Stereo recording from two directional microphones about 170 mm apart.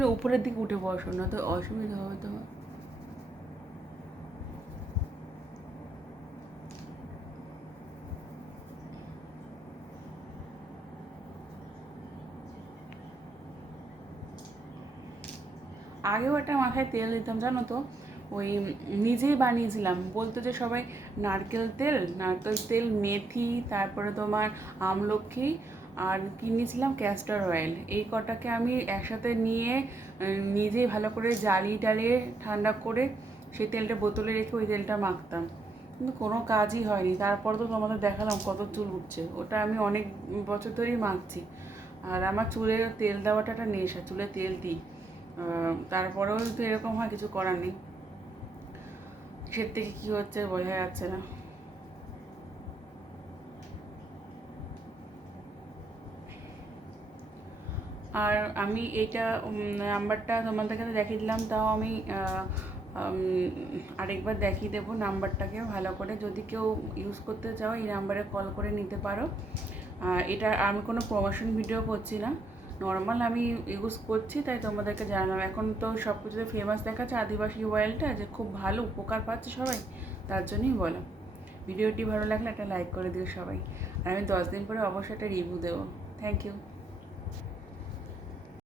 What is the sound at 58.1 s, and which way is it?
A woman's voice, 10° right (ahead or behind).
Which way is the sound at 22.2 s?
15° right (ahead or behind).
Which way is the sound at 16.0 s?
15° right (ahead or behind).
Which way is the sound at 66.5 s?
10° right (ahead or behind).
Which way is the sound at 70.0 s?
10° right (ahead or behind).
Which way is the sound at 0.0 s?
Centre (ahead or behind).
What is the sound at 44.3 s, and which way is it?
A woman's voice, 15° right (ahead or behind).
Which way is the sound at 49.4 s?
15° right (ahead or behind).